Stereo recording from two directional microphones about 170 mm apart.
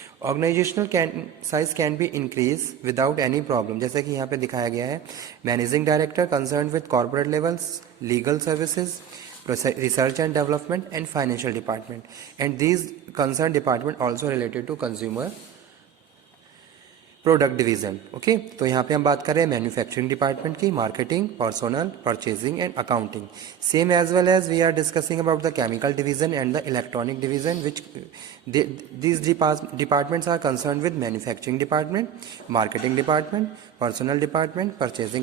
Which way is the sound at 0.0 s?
15° right (ahead or behind).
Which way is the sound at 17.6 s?
20° right (ahead or behind).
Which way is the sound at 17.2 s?
20° right (ahead or behind).